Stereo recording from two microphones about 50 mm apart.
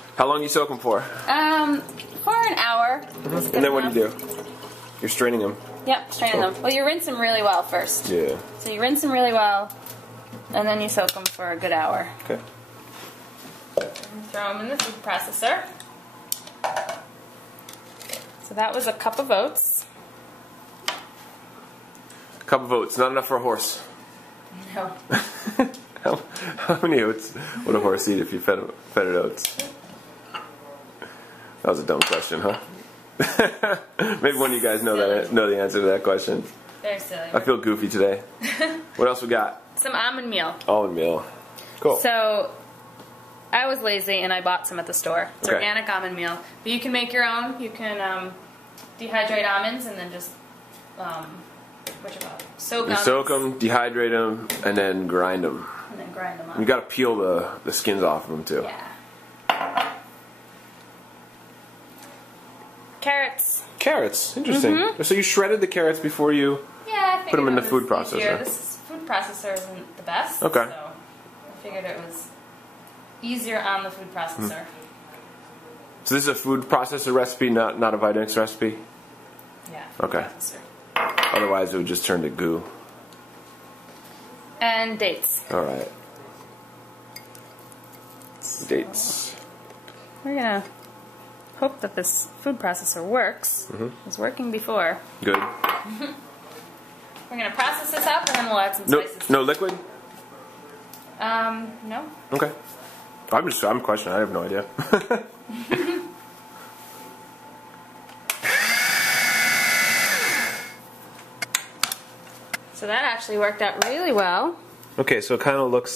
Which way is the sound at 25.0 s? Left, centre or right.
Left.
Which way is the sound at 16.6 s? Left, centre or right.
Centre.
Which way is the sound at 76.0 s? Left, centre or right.
Left.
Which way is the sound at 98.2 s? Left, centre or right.
Centre.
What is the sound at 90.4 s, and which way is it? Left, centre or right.
Speech, left.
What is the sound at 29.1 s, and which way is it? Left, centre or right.
Speech, left.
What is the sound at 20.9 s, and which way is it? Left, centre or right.
Tick-tock, centre.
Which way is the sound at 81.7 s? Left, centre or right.
Left.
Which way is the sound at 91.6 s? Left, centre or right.
Left.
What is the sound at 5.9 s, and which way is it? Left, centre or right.
A woman's voice, centre.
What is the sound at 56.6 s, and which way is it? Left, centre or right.
Speech, left.